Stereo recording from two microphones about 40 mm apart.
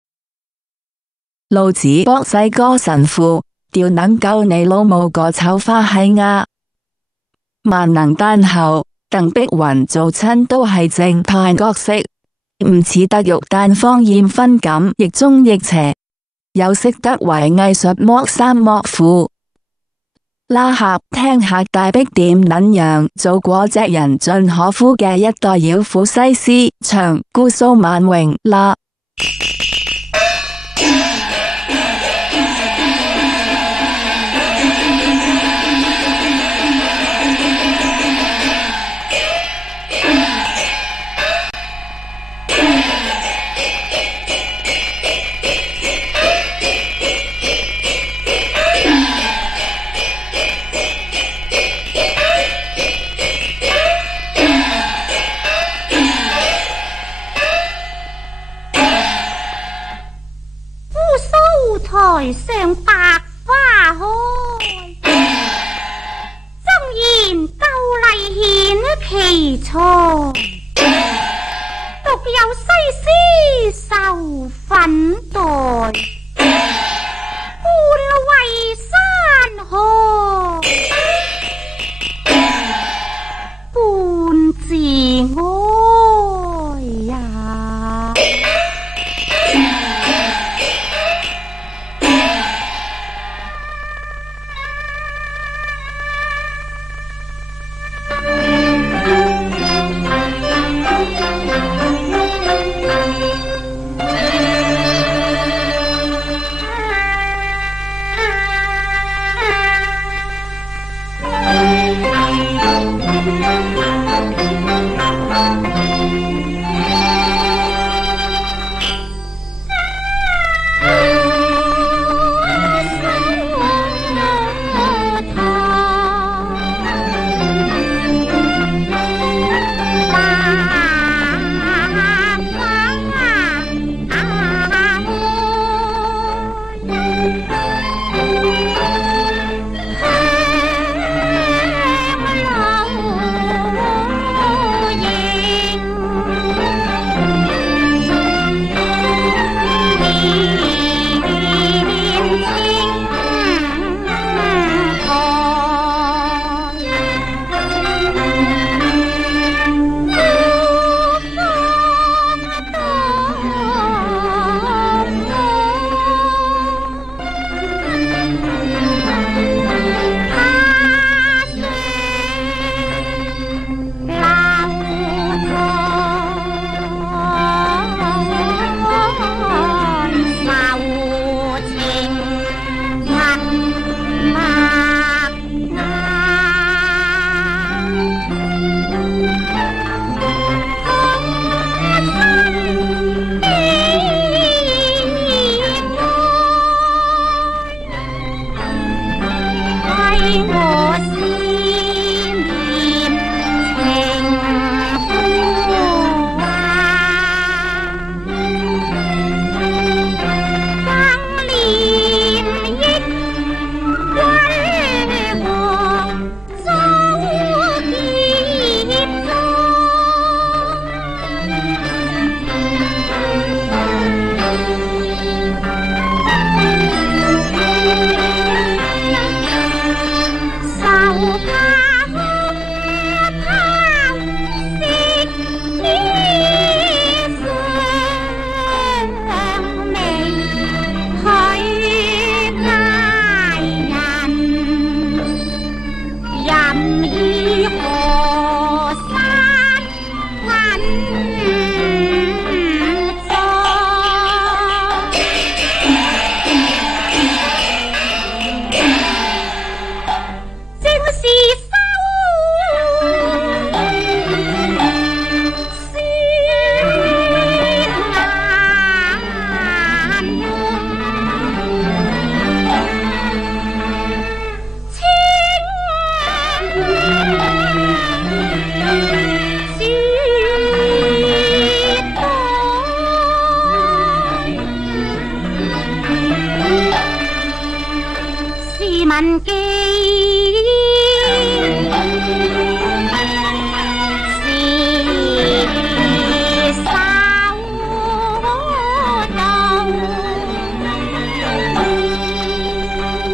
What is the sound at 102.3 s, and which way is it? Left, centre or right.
Music, centre.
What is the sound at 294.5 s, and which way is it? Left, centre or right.
Music, centre.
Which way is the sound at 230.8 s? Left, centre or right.
Centre.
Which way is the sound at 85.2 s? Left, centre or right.
Centre.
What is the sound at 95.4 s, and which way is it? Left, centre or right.
Music, centre.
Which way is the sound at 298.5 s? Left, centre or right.
Centre.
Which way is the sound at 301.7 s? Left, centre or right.
Centre.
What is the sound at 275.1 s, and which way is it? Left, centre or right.
Music, centre.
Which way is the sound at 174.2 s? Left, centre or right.
Centre.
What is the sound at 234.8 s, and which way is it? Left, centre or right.
Music, centre.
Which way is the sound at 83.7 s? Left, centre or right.
Centre.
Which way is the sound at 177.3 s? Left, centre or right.
Centre.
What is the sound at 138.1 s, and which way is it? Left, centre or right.
Organ, centre.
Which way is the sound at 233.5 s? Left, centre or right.
Centre.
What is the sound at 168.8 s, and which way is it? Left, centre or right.
Music, centre.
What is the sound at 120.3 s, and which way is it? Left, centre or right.
Cat, centre.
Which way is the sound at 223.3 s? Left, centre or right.
Centre.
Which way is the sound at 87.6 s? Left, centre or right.
Centre.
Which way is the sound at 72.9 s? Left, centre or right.
Centre.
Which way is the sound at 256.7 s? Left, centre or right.
Centre.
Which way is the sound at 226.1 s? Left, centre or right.
Centre.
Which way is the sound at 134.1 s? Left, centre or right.
Centre.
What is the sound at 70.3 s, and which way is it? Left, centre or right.
Music, centre.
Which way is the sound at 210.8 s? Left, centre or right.
Centre.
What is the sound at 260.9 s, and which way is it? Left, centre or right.
Music, centre.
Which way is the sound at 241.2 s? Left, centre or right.
Centre.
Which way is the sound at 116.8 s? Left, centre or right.
Centre.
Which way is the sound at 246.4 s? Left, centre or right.
Centre.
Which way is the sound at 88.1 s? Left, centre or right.
Centre.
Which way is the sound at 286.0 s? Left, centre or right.
Centre.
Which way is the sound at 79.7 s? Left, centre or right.
Centre.